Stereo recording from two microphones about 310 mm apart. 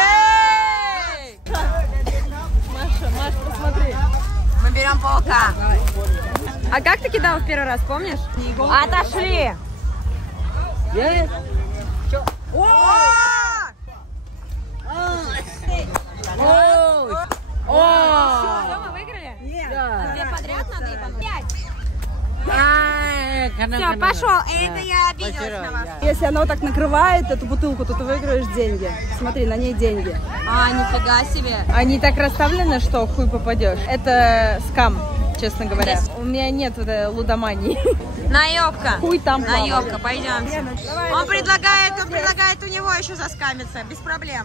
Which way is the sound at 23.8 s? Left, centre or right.
Centre.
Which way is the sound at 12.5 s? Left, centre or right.
Left.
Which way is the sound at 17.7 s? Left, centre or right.
Right.